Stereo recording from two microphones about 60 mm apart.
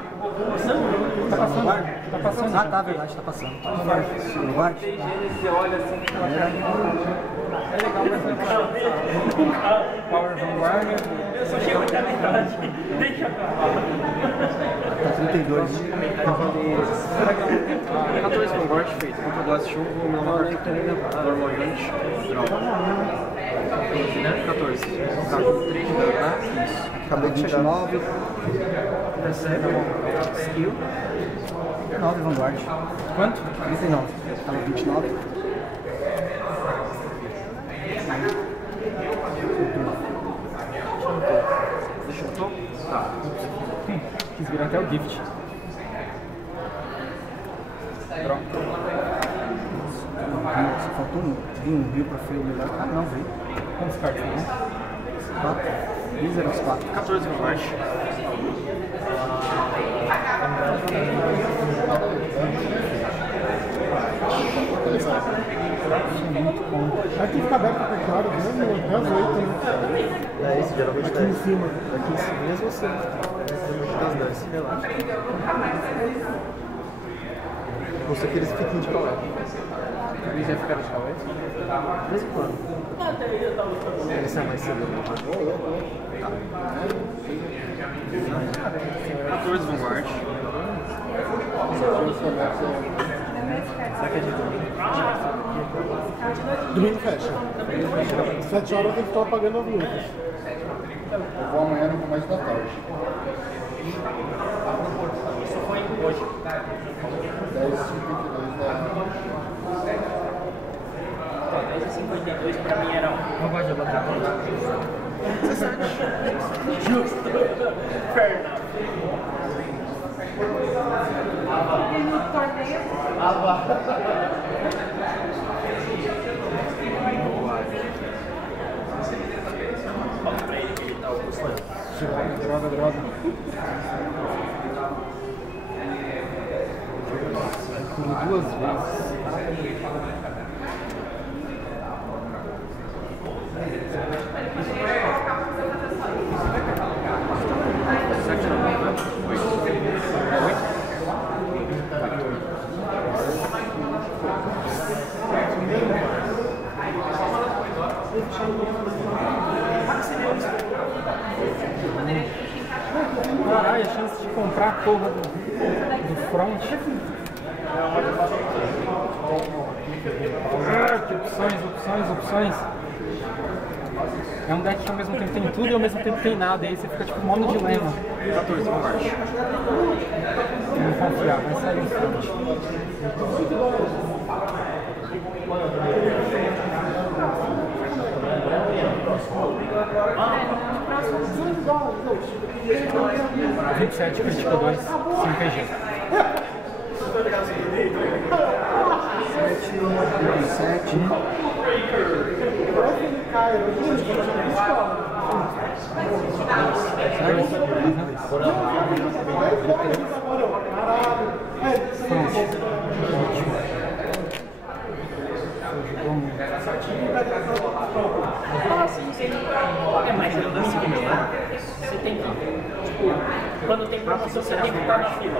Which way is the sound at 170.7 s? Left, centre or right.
Centre.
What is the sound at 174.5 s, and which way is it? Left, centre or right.
Speech, left.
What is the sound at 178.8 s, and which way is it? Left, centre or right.
A man's voice, centre.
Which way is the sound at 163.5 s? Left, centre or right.
Left.